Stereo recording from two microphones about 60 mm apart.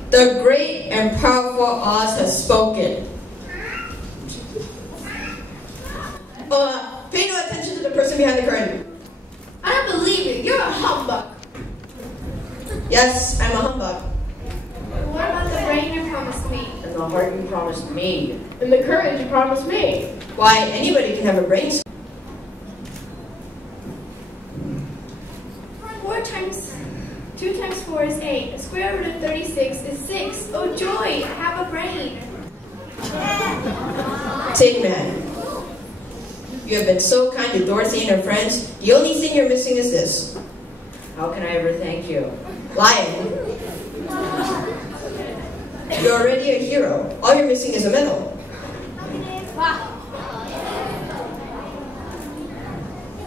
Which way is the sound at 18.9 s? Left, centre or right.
Left.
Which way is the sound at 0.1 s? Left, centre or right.
Left.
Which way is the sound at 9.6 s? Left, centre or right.
Left.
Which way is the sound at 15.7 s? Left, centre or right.
Left.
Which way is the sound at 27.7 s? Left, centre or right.
Left.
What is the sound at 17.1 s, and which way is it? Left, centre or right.
A woman's voice, left.